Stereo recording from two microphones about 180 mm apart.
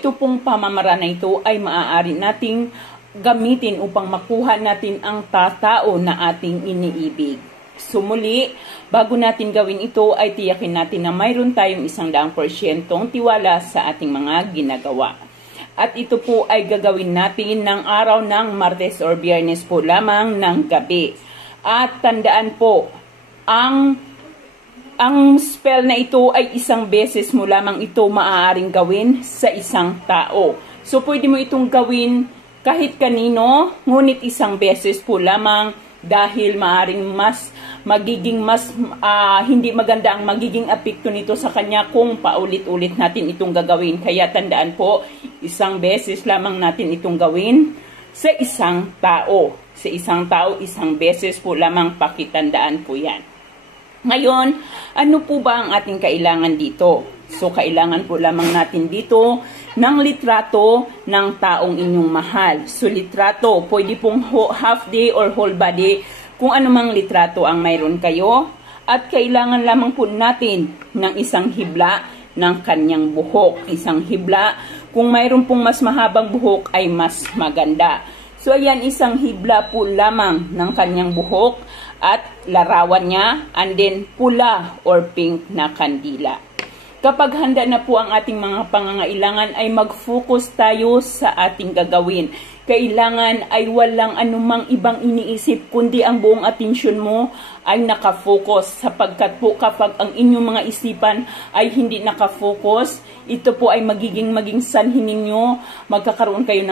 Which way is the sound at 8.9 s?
30° right (ahead or behind).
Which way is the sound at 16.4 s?
35° right (ahead or behind).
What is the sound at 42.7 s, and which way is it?
A woman's voice, 35° right (ahead or behind).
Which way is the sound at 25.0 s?
30° right (ahead or behind).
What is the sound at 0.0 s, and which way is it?
A woman's voice, 25° right (ahead or behind).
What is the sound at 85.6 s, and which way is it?
A woman's voice, 30° right (ahead or behind).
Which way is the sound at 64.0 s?
30° right (ahead or behind).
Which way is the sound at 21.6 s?
30° right (ahead or behind).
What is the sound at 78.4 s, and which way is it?
Speech, 20° right (ahead or behind).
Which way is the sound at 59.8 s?
30° right (ahead or behind).